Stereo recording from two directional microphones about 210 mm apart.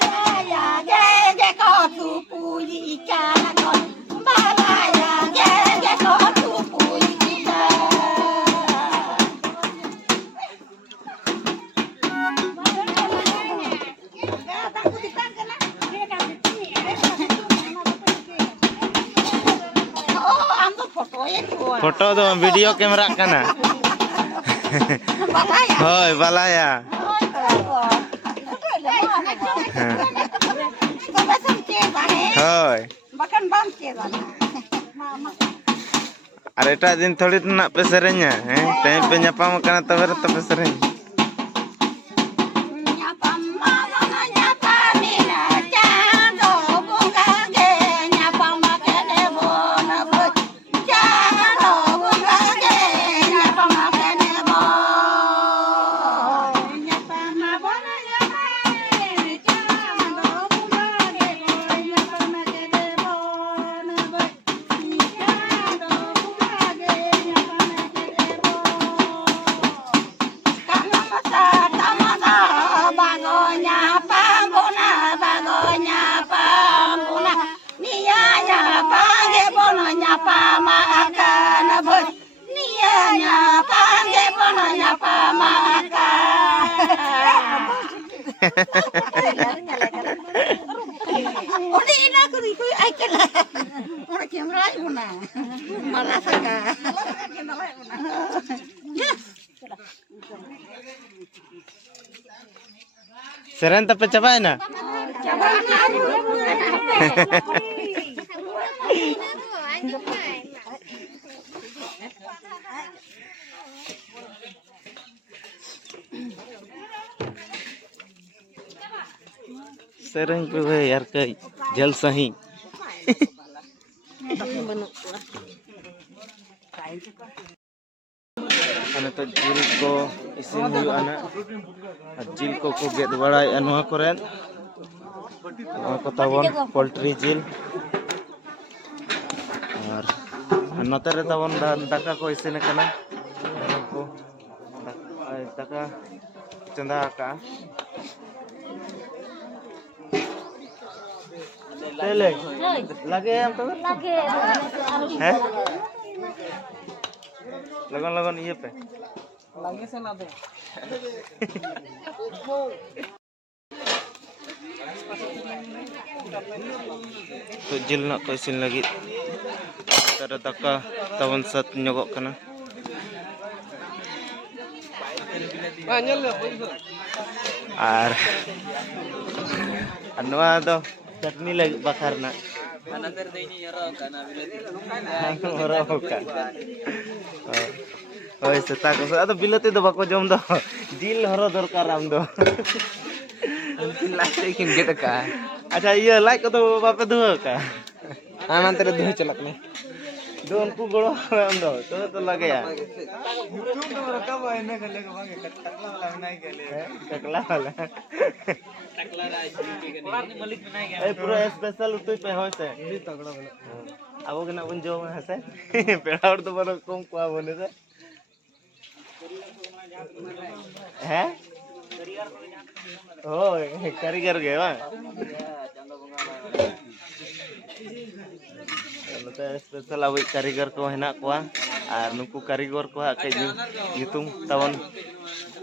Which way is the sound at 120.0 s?
25° left (ahead or behind).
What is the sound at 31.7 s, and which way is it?
Music, 10° left (ahead or behind).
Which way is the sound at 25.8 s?
25° left (ahead or behind).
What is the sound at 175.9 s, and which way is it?
Speech, 45° left (ahead or behind).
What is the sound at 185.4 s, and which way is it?
Speech, 5° left (ahead or behind).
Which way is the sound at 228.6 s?
15° left (ahead or behind).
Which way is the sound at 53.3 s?
10° left (ahead or behind).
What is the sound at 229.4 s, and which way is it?
A man's voice, 5° right (ahead or behind).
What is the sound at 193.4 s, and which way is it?
Chuckle, 10° left (ahead or behind).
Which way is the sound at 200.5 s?
Centre (ahead or behind).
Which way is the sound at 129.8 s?
20° left (ahead or behind).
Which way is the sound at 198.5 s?
15° left (ahead or behind).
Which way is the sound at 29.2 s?
15° left (ahead or behind).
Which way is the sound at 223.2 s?
5° right (ahead or behind).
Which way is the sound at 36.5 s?
15° left (ahead or behind).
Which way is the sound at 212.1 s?
10° right (ahead or behind).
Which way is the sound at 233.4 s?
50° left (ahead or behind).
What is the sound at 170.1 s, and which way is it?
Speech, 5° left (ahead or behind).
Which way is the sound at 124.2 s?
35° left (ahead or behind).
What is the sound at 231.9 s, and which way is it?
Cutlery, 5° right (ahead or behind).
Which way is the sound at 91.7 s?
25° left (ahead or behind).